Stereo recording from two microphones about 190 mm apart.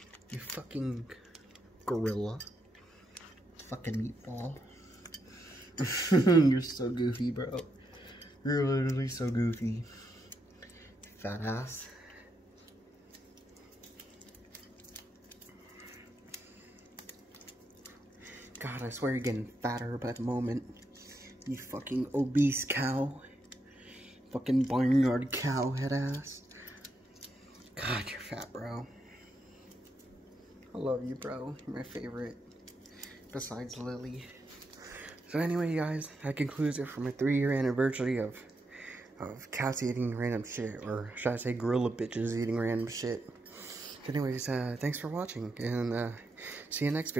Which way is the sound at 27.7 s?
5° right (ahead or behind).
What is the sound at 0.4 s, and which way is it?
Speech, 10° right (ahead or behind).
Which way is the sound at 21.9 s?
10° right (ahead or behind).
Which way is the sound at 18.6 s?
10° right (ahead or behind).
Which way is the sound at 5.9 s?
20° left (ahead or behind).